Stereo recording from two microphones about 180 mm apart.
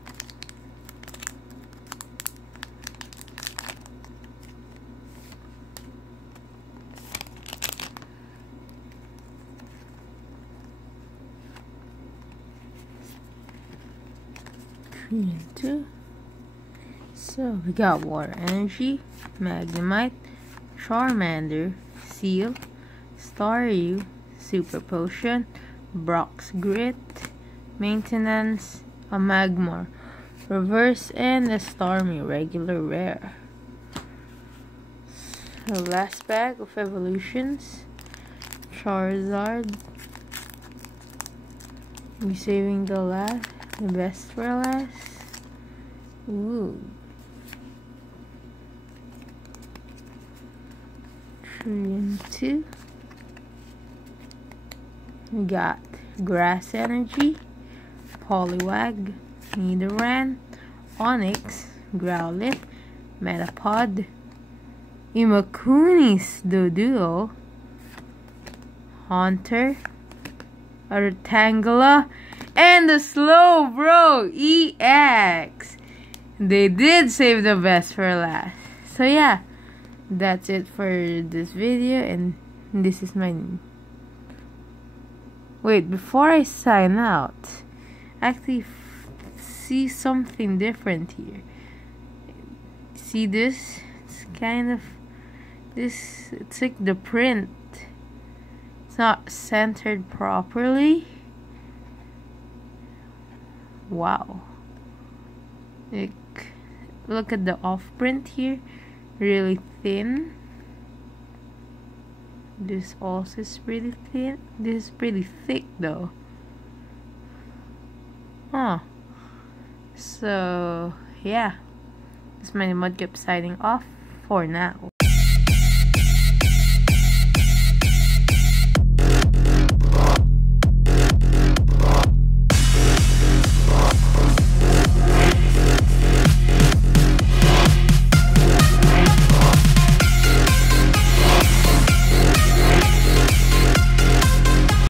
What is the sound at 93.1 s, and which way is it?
A woman's voice, 5° right (ahead or behind).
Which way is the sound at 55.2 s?
5° right (ahead or behind).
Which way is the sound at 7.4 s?
35° left (ahead or behind).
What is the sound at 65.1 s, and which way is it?
Speech, 10° right (ahead or behind).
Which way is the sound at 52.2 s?
5° right (ahead or behind).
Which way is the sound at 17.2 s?
5° right (ahead or behind).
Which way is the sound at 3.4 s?
15° left (ahead or behind).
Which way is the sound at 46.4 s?
10° right (ahead or behind).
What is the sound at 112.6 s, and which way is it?
Speech, 5° right (ahead or behind).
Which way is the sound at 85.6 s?
10° right (ahead or behind).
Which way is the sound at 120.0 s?
5° right (ahead or behind).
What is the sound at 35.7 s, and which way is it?
Speech, 10° right (ahead or behind).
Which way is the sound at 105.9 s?
5° right (ahead or behind).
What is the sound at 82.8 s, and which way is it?
Speech, 10° right (ahead or behind).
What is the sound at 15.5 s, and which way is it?
A woman's voice, 10° right (ahead or behind).